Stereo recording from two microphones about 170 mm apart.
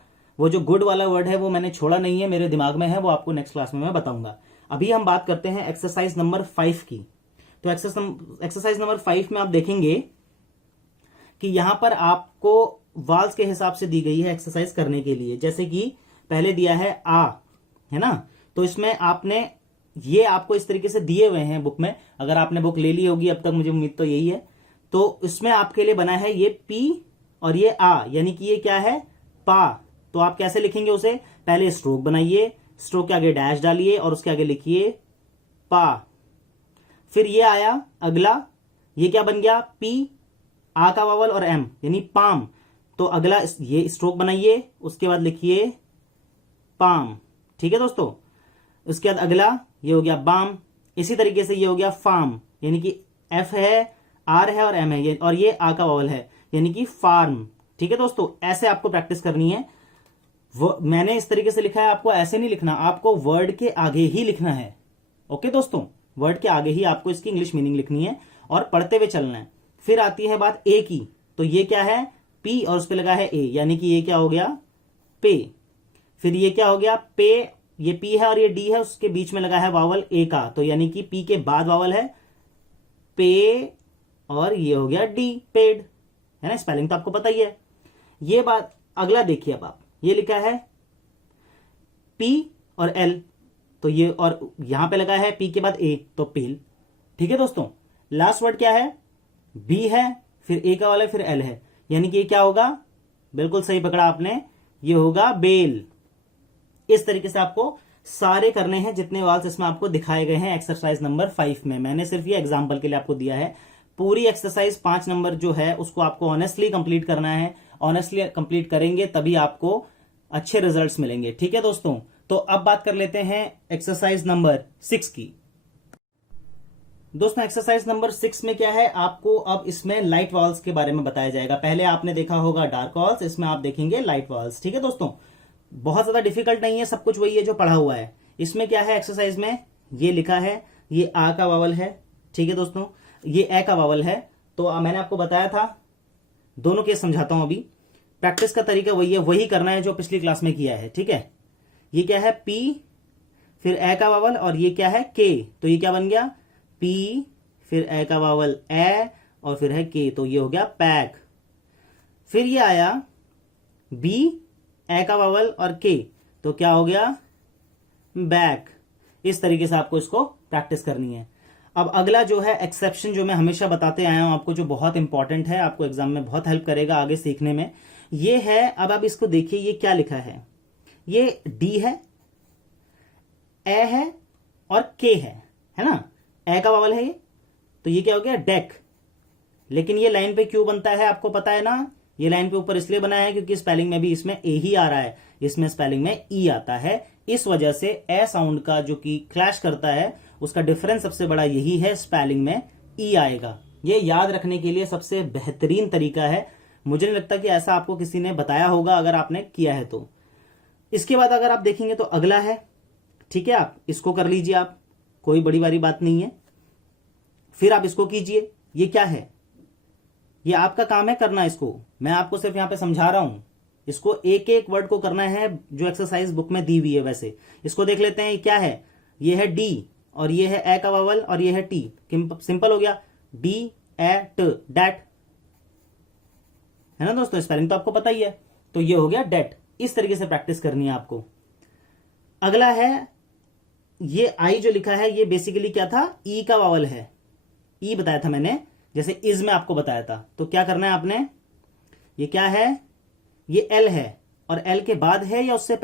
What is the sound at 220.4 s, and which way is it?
Speech, 50° left (ahead or behind).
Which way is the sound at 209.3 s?
45° left (ahead or behind).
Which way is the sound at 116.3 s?
40° left (ahead or behind).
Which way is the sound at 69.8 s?
40° left (ahead or behind).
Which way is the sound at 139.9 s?
50° left (ahead or behind).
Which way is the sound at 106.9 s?
40° left (ahead or behind).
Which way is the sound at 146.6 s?
50° left (ahead or behind).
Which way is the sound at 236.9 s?
50° left (ahead or behind).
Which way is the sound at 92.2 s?
40° left (ahead or behind).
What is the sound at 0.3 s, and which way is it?
Speech, 35° left (ahead or behind).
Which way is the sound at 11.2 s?
40° left (ahead or behind).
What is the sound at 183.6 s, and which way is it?
Speech, 50° left (ahead or behind).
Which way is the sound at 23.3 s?
40° left (ahead or behind).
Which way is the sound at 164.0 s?
50° left (ahead or behind).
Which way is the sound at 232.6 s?
50° left (ahead or behind).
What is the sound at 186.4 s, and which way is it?
Speech, 45° left (ahead or behind).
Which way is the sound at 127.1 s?
50° left (ahead or behind).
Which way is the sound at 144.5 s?
30° left (ahead or behind).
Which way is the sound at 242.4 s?
50° left (ahead or behind).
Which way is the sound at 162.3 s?
50° left (ahead or behind).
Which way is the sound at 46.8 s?
40° left (ahead or behind).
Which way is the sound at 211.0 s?
50° left (ahead or behind).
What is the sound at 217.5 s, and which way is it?
Speech, 50° left (ahead or behind).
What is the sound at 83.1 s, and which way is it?
Speech, 40° left (ahead or behind).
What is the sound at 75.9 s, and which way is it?
Speech, 40° left (ahead or behind).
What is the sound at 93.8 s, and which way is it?
A woman's voice, 40° left (ahead or behind).